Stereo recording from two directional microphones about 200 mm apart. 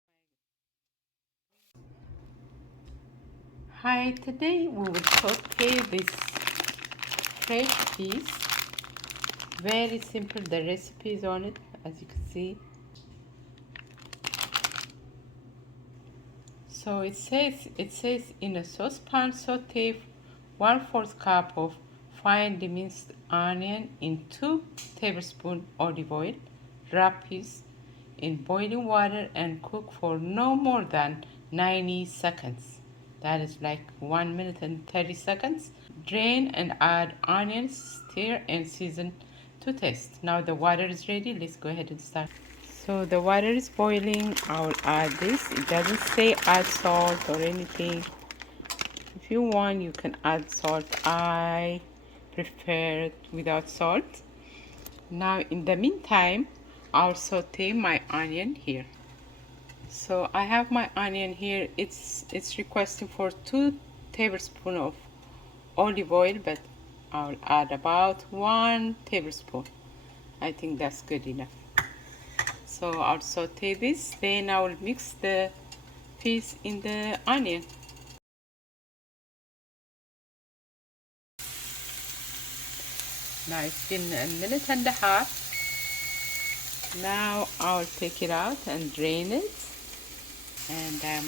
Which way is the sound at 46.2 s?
Centre (ahead or behind).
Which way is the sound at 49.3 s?
5° right (ahead or behind).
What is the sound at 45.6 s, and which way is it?
Speech, 10° right (ahead or behind).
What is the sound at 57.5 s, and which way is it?
Speech, centre (ahead or behind).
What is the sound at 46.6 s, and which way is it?
Speech, 10° right (ahead or behind).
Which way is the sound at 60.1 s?
5° left (ahead or behind).